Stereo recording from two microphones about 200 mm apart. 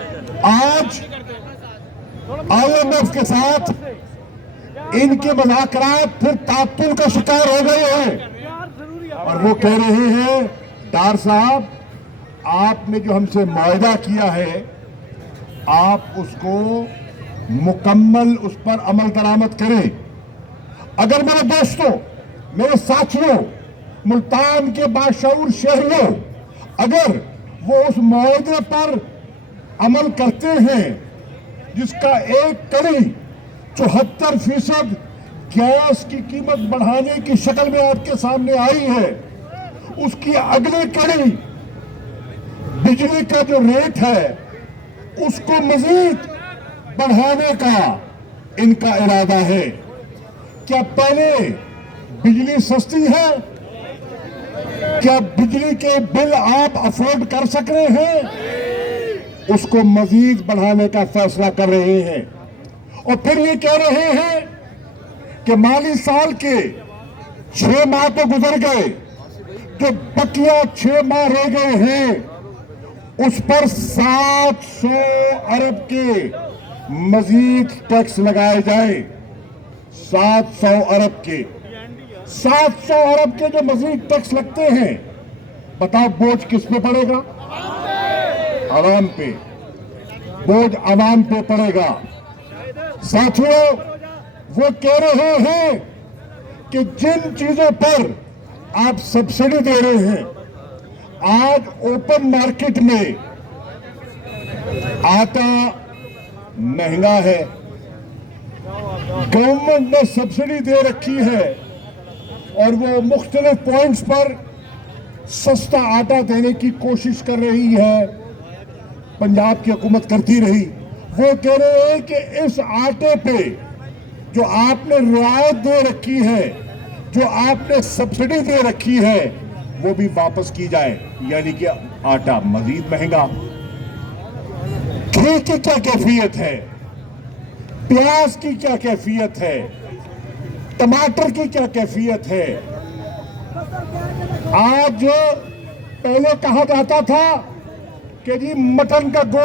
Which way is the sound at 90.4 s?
45° left (ahead or behind).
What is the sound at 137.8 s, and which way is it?
A man's voice, 45° left (ahead or behind).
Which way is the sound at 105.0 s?
45° left (ahead or behind).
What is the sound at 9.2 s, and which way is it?
A man's voice, 40° left (ahead or behind).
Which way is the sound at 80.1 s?
40° left (ahead or behind).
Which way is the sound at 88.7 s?
50° left (ahead or behind).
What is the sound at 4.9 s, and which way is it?
A man's voice, 40° left (ahead or behind).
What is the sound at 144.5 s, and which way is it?
A man's voice, 40° left (ahead or behind).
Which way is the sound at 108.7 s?
35° right (ahead or behind).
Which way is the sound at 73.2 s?
40° left (ahead or behind).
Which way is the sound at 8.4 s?
5° left (ahead or behind).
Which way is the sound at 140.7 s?
40° left (ahead or behind).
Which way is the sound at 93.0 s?
45° left (ahead or behind).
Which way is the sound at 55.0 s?
45° left (ahead or behind).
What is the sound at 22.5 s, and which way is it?
A man's voice, 40° left (ahead or behind).